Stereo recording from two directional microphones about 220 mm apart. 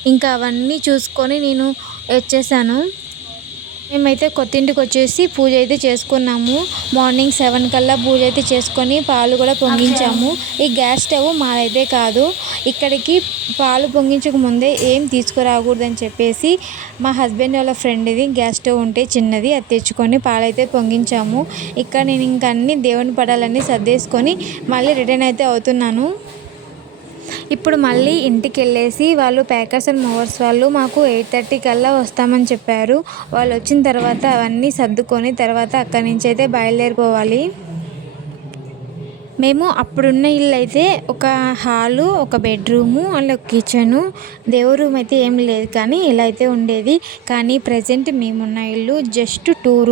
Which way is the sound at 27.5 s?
45° right (ahead or behind).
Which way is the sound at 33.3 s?
40° right (ahead or behind).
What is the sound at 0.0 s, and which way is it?
Speech, 40° right (ahead or behind).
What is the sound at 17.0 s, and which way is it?
A woman's voice, 35° right (ahead or behind).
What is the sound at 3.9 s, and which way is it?
Speech, 45° right (ahead or behind).